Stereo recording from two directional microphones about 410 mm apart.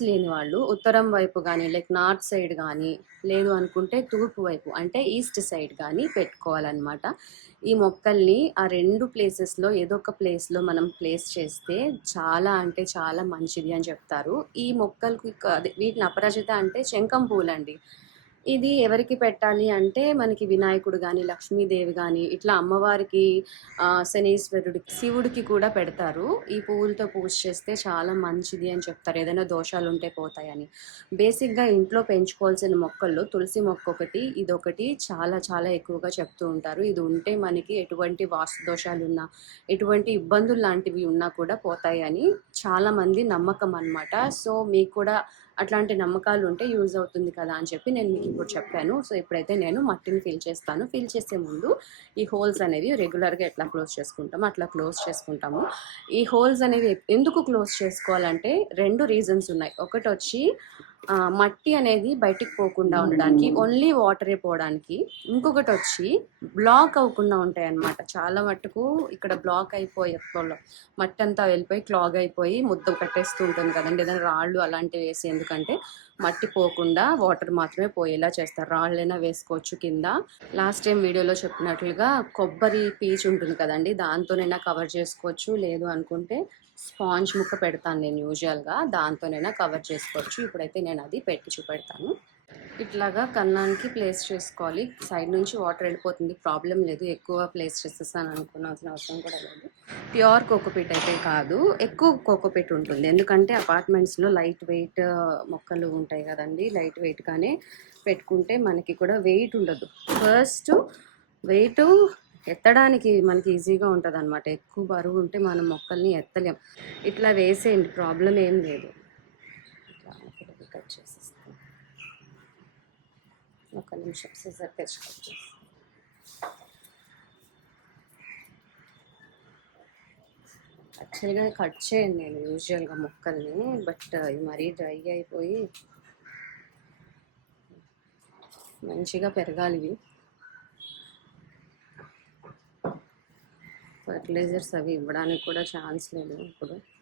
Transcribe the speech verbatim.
లేని వాళ్ళు ఉత్తరం వైపు కానీ లైక్ నార్త్ సైడ్ కానీ లేదు అనుకుంటే తూర్పు వైపు అంటే ఈస్ట్ సైడ్ కానీ పెట్టుకోవాలన్నమాట. ఈ మొక్కల్ని ఆ రెండు ప్లేసెస్లో ఏదో ఒక ప్లేస్లో మనం ప్లేస్ చేస్తే చాలా అంటే చాలా మంచిది అని చెప్తారు. ఈ మొక్కలకి వీటిని అపరాజిత అంటే శంఖం పూలు అండి. ఇది ఎవరికి పెట్టాలి అంటే మనకి వినాయకుడు కానీ లక్ష్మీదేవి కానీ ఇట్లా అమ్మవారికి శనీశ్వరుడికి శివుడికి కూడా పెడతారు. ఈ పువ్వులతో పూజ చేస్తే చాలా మంచిది అని చెప్తారు, ఏదైనా దోషాలు ఉంటే పోతాయని. బేసిక్గా ఇంట్లో పెంచుకోవాల్సిన మొక్కల్లో తులసి మొక్క ఒకటి ఇదొకటి చాలా చాలా ఎక్కువగా చెప్తూ ఉంటారు. ఇది ఉంటే మనకి ఎటువంటి వాస్తు దోషాలు ఉన్నా ఎటువంటి ఇబ్బందులు లాంటివి ఉన్నా కూడా పోతాయని చాలామంది నమ్మకం అన్నమాట. సో మీకు కూడా అట్లాంటి నమ్మకాలు ఉంటే యూజ్ అవుతుంది కదా అని చెప్పి నేను మీకు ఇప్పుడు చెప్పాను. సో ఇప్పుడైతే నేను మట్టిని ఫిల్ చేస్తాను. ఫిల్ చేసే ముందు ఈ హోల్స్ అనేవి రెగ్యులర్గా ఎట్లా క్లోజ్ చేసుకుంటామో అట్లా క్లోజ్ చేసుకుంటాము. ఈ హోల్స్ అనేవి ఎందుకు క్లోజ్ చేసుకోవాలంటే రెండు రీజన్స్ ఉన్నాయి. ఒకటి వచ్చి మట్టి అనేది బయటికి పోకుండా ఉండడానికి, ఓన్లీ వాటరే పోవడానికి. ఇంకొకటి వచ్చి బ్లాక్ అవ్వకుండా ఉంటాయి అన్నమాట. చాలా మట్టుకు ఇక్కడ బ్లాక్ అయిపోయి మట్టి అంతా వెళ్ళిపోయి క్లాగ్ అయిపోయి ముద్ద కట్టేస్తూ ఉంటుంది కదండి, ఏదైనా రాళ్ళు అలాంటివి వేసి. ఎందుకంటే మట్టి పోకుండా వాటర్ మాత్రమే పోయేలా చేస్తారు. రాళ్ళైనా వేసుకోవచ్చు కింద. లాస్ట్ టైం వీడియోలో చెప్పినట్లుగా కొబ్బరి పీచు ఉంటుంది కదండి, దాంతోనైనా కవర్ చేసుకోవచ్చు. లేదు అనుకుంటే స్పాంజ్ ముక్క పెడతాను నేను యూజువల్గా, దాంతోనైనా కవర్ చేసుకోవచ్చు. ఇప్పుడైతే నేను అది పెట్టి చూపెడతాను. ఇట్లాగా కన్నానికి ప్లేస్ చేసుకోవాలి. సైడ్ నుంచి వాటర్ వెళ్ళిపోతుంది, ప్రాబ్లం లేదు. ఎక్కువ ప్లేస్ చేసేస్తాను అనుకున్నాల్సిన అవసరం కూడా లేదు. ప్యూర్ కోకోపీట్ అయితే కాదు, ఎక్కువ కోకోపీట్ ఉంటుంది. ఎందుకంటే అపార్ట్మెంట్స్లో లైట్ వెయిట్ మొక్కలు ఉంటాయి కదండి, లైట్ వెయిట్గానే పెట్టుకుంటే మనకి కూడా వెయిట్ ఉండదు. ఫస్ట్ వెయిట్ ఎత్తడానికి మనకి ఈజీగా ఉంటుంది అనమాట. ఎక్కువ బరువు ఉంటే మనం మొక్కల్ని ఎత్తలేం. ఇట్లా వేసేయండి, ప్రాబ్లం ఏం లేదు. ఇట్లా కట్ చేసేస్తాం. ఒక నిమిషం సిజర్ తెచ్చి కట్ చేస్తాం. యాక్చువల్గా కట్ చేయండి నేను యూజువల్గా మొక్కల్ని, బట్ ఇది మరీ డ్రై అయిపోయి మంచిగా పెరగాలి. ఇవి ఫర్టిలైజర్స్ అవి ఇవ్వడానికి కూడా ఛాన్స్ లేదు ఇప్పుడు.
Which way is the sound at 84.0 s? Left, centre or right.
Centre.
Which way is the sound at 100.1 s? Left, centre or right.
Right.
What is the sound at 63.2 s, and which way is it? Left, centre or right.
Speech, centre.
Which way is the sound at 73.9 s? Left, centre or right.
Centre.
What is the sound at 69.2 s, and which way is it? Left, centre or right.
Speech, centre.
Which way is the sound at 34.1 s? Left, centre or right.
Centre.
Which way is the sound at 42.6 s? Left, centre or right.
Centre.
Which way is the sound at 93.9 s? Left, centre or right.
Centre.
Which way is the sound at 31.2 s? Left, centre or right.
Centre.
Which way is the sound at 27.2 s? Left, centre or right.
Centre.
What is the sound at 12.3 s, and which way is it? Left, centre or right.
A woman's voice, centre.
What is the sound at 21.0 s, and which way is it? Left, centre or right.
Speech, centre.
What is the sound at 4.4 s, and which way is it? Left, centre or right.
A woman's voice, centre.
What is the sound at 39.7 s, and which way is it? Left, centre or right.
Speech, centre.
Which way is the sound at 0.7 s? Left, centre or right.
Centre.